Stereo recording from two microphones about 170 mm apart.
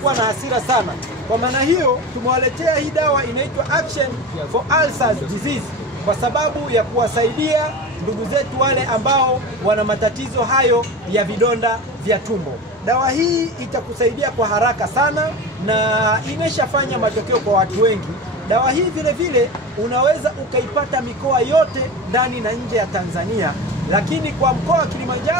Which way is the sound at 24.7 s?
20° right (ahead or behind).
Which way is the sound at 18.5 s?
25° right (ahead or behind).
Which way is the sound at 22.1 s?
20° right (ahead or behind).